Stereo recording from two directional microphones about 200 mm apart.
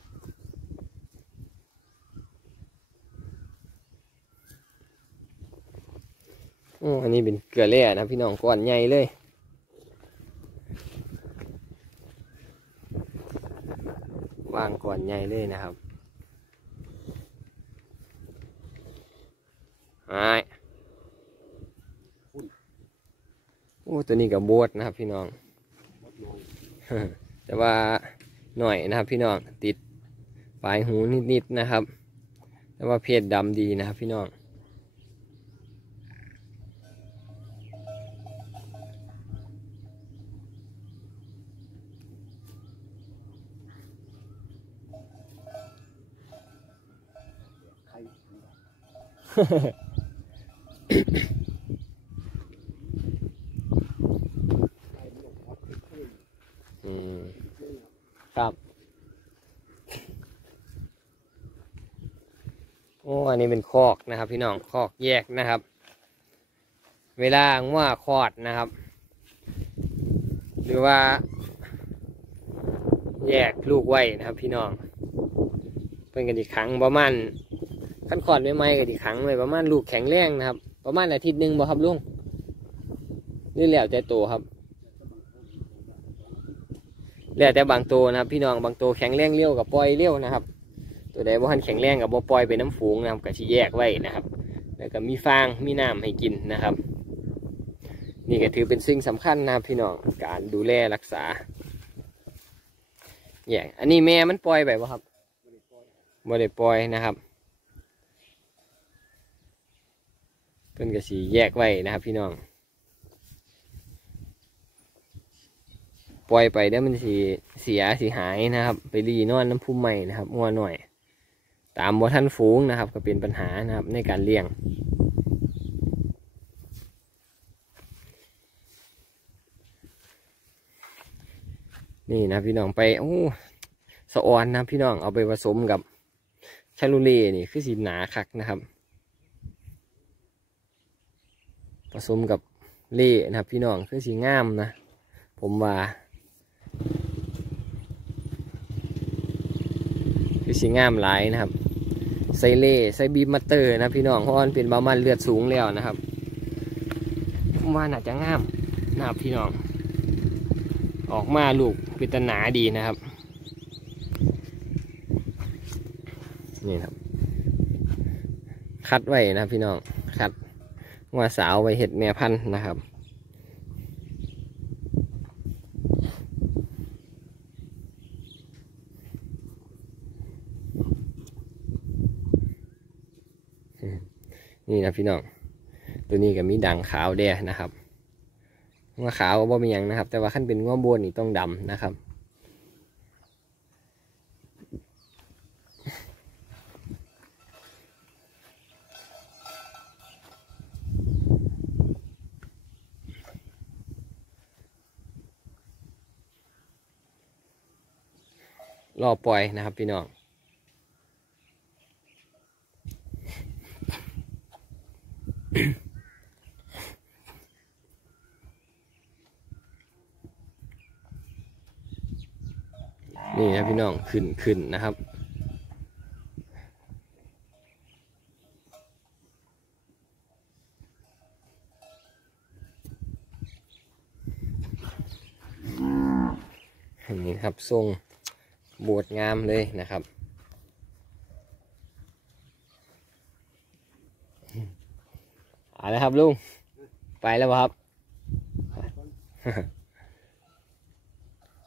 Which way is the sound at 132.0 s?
10° right (ahead or behind).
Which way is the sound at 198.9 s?
10° left (ahead or behind).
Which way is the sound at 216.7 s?
10° right (ahead or behind).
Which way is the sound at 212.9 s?
Centre (ahead or behind).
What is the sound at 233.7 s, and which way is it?
Bird, 55° right (ahead or behind).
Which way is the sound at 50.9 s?
20° left (ahead or behind).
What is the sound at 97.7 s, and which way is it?
Speech, 5° right (ahead or behind).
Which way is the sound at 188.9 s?
Centre (ahead or behind).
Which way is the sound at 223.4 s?
Centre (ahead or behind).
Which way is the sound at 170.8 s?
10° right (ahead or behind).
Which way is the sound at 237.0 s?
5° left (ahead or behind).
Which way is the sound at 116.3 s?
Centre (ahead or behind).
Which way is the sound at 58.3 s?
30° left (ahead or behind).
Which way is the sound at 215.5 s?
10° right (ahead or behind).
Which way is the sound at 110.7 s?
Centre (ahead or behind).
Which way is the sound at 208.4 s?
Centre (ahead or behind).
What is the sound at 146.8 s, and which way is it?
Wild animals, 30° left (ahead or behind).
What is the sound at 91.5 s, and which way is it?
Speech, 10° right (ahead or behind).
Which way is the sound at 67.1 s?
5° right (ahead or behind).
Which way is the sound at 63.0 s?
25° left (ahead or behind).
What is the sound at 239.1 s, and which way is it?
Speech, 5° left (ahead or behind).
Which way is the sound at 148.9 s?
30° left (ahead or behind).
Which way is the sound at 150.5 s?
Centre (ahead or behind).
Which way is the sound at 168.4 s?
10° right (ahead or behind).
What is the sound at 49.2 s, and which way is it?
Speech, 10° right (ahead or behind).